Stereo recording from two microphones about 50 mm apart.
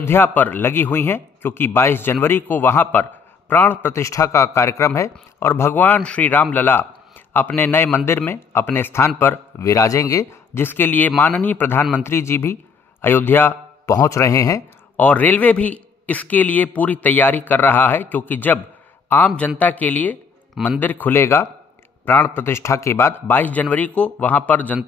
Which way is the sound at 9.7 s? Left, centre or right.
Left.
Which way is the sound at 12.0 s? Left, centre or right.
Left.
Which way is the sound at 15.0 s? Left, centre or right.
Left.